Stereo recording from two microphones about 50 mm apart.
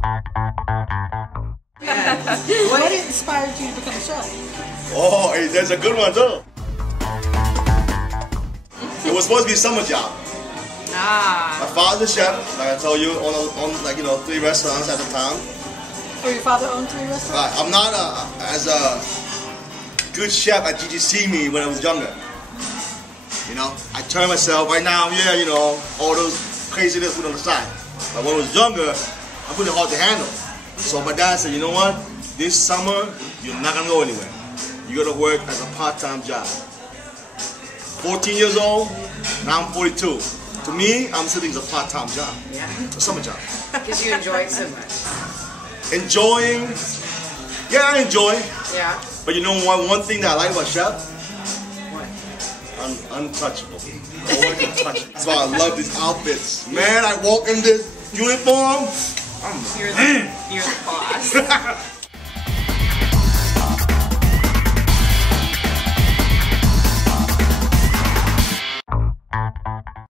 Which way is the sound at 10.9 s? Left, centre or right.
Left.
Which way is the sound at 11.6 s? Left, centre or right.
Centre.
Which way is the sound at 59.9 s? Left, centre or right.
Centre.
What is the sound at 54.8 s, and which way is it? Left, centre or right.
A man's voice, centre.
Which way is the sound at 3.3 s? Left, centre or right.
Centre.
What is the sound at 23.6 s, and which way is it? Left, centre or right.
A man's voice, centre.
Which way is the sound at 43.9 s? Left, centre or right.
Left.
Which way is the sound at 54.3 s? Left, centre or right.
Left.